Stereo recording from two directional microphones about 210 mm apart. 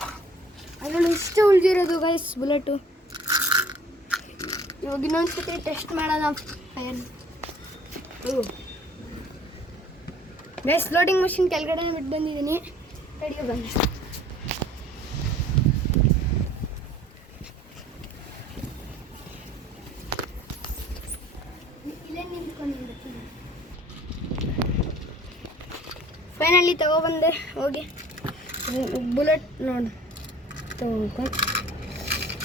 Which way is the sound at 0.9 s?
10° right (ahead or behind).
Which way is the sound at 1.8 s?
20° left (ahead or behind).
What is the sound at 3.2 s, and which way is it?
Coin, 15° right (ahead or behind).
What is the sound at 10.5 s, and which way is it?
Speech, 10° left (ahead or behind).